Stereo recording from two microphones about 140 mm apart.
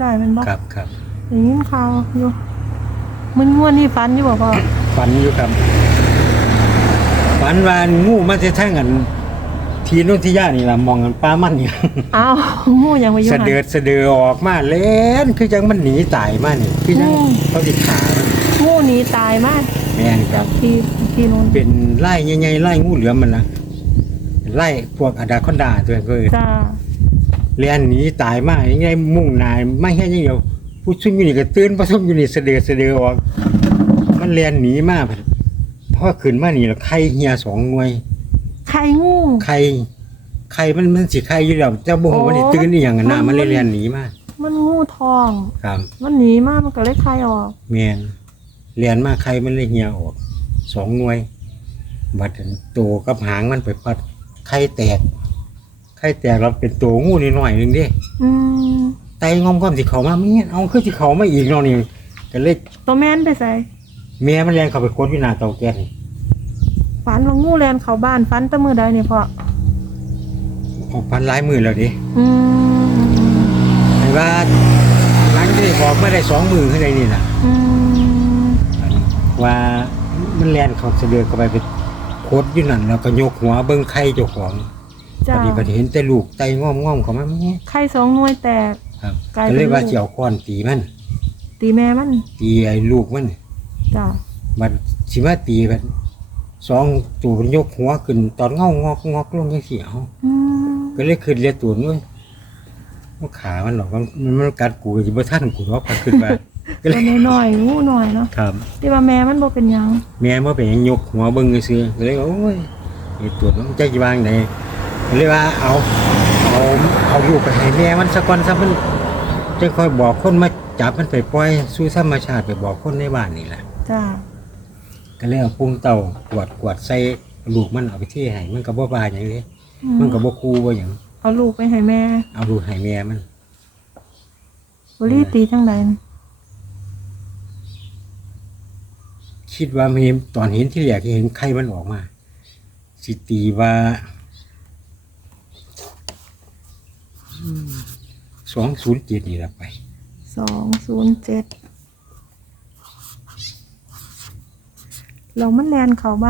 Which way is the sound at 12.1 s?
20° right (ahead or behind).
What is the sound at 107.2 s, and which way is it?
Speech, 45° right (ahead or behind).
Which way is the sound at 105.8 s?
40° right (ahead or behind).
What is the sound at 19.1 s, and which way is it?
Speech, 45° right (ahead or behind).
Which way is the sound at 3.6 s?
25° right (ahead or behind).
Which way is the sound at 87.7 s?
50° right (ahead or behind).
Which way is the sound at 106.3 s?
35° right (ahead or behind).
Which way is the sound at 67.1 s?
45° right (ahead or behind).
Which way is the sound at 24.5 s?
Centre (ahead or behind).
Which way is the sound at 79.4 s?
5° right (ahead or behind).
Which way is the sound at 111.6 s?
Centre (ahead or behind).